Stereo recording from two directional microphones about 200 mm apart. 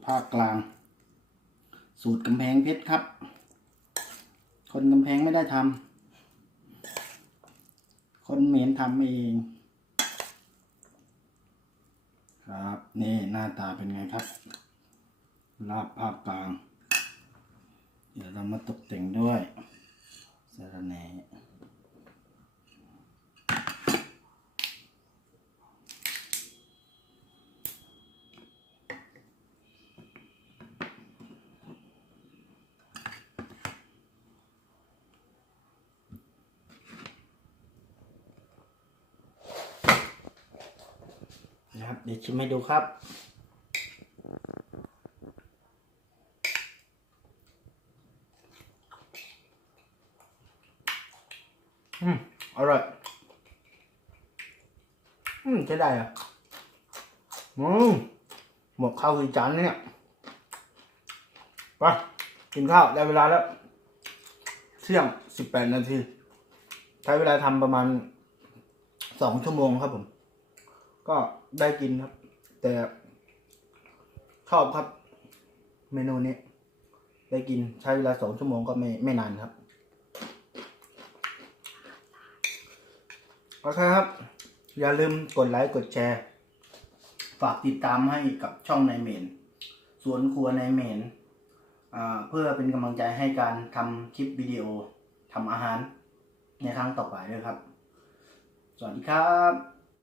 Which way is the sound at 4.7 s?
25° right (ahead or behind).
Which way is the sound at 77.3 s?
15° right (ahead or behind).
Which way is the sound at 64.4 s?
15° right (ahead or behind).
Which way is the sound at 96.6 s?
10° right (ahead or behind).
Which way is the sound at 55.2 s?
15° right (ahead or behind).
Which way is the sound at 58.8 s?
20° right (ahead or behind).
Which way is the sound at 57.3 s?
15° right (ahead or behind).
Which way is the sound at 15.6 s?
30° right (ahead or behind).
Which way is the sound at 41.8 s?
35° right (ahead or behind).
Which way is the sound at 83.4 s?
20° right (ahead or behind).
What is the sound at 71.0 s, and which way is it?
Speech, 15° right (ahead or behind).